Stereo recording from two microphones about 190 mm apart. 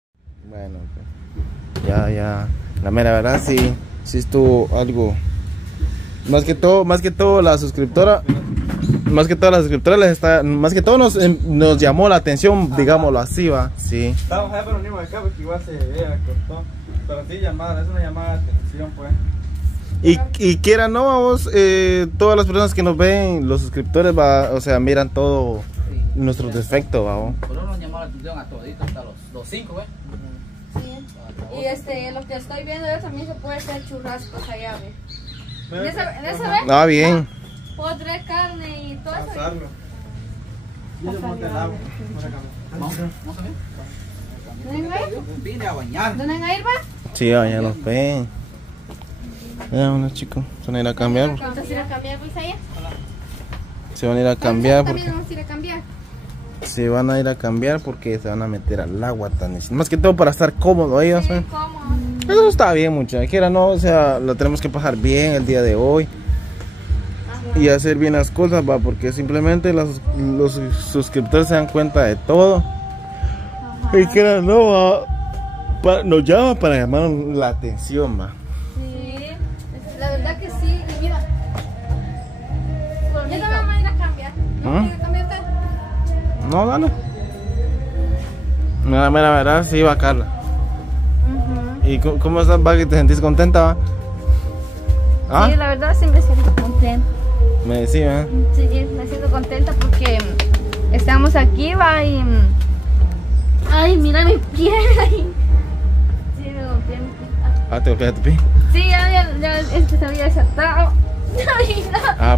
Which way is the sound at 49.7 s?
15° right (ahead or behind).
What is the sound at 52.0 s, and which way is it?
A woman's voice, 35° left (ahead or behind).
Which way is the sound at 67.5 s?
10° right (ahead or behind).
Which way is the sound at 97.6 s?
Centre (ahead or behind).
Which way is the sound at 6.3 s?
25° right (ahead or behind).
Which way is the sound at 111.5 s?
5° right (ahead or behind).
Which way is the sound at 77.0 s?
20° right (ahead or behind).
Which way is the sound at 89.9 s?
5° left (ahead or behind).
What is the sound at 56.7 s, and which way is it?
Speech, 15° left (ahead or behind).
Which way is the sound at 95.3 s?
5° right (ahead or behind).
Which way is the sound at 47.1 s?
10° right (ahead or behind).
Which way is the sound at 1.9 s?
5° right (ahead or behind).